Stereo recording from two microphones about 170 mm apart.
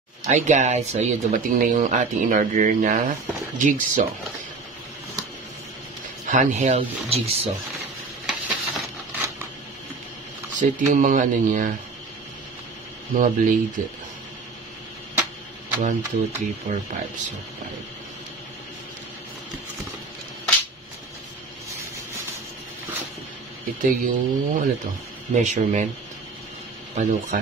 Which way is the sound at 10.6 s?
50° right (ahead or behind).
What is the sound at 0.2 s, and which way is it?
Speech, 45° right (ahead or behind).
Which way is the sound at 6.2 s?
50° right (ahead or behind).